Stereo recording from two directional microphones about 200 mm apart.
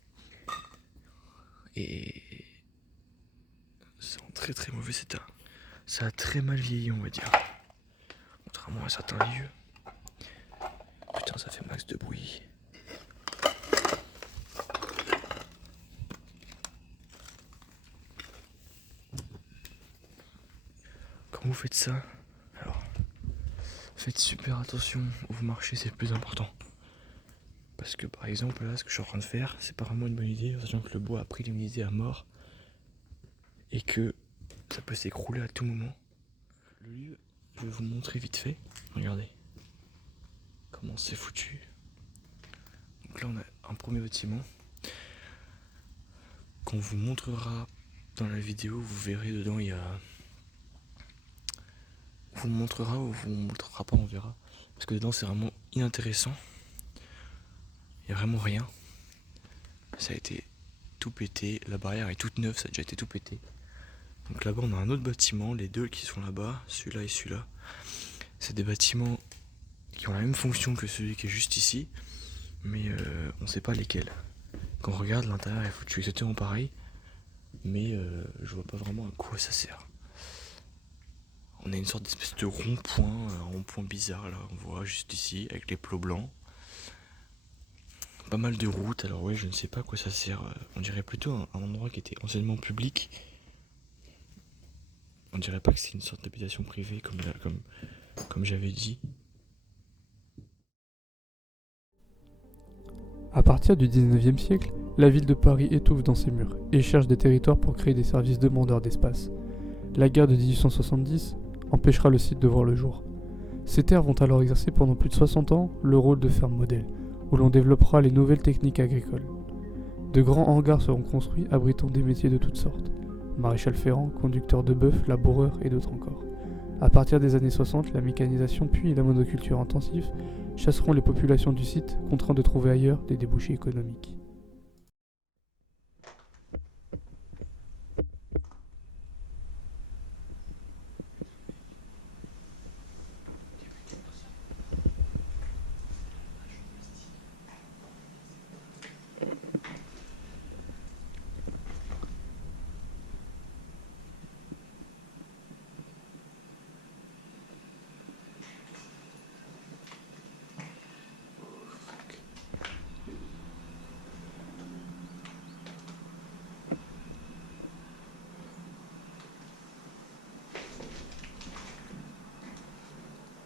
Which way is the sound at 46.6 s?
Centre (ahead or behind).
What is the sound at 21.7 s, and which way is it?
Whispering, 10° right (ahead or behind).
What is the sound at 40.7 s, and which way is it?
Speech, 30° right (ahead or behind).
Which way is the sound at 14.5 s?
Centre (ahead or behind).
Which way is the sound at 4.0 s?
15° left (ahead or behind).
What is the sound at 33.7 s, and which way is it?
Speech, 25° right (ahead or behind).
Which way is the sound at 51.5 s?
15° right (ahead or behind).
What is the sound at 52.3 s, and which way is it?
Speech, 15° right (ahead or behind).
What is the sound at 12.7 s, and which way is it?
Scissors, 10° right (ahead or behind).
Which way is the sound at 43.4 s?
10° right (ahead or behind).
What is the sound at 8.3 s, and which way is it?
Whispering, 10° right (ahead or behind).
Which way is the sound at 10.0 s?
25° right (ahead or behind).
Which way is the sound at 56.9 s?
Centre (ahead or behind).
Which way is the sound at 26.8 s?
25° right (ahead or behind).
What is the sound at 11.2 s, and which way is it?
Speech, 25° left (ahead or behind).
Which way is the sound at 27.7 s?
20° right (ahead or behind).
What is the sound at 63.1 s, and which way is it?
Speech, 15° right (ahead or behind).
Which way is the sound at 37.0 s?
30° right (ahead or behind).